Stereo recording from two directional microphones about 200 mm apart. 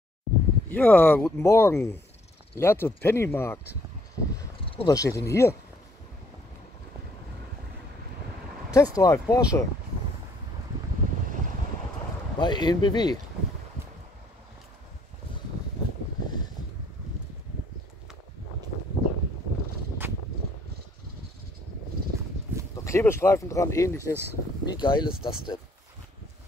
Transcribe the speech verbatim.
Ja, guten Morgen. Lehrte Pennymarkt. Oh, was steht denn hier? Test Drive Porsche bei E N B W. Noch Klebestreifen dran, ähnliches. Wie geil ist das denn?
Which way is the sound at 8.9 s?
15° left (ahead or behind).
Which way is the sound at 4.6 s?
20° left (ahead or behind).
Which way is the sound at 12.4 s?
20° left (ahead or behind).